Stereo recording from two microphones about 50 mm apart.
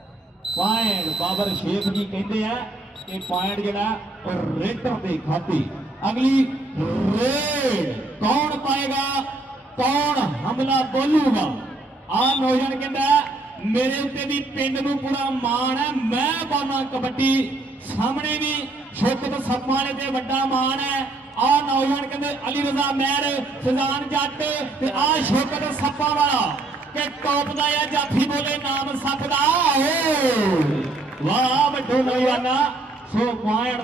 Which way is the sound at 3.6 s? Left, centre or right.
Right.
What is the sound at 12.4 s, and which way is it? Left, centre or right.
A man's voice, right.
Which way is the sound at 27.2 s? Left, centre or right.
Right.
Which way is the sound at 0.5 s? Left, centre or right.
Centre.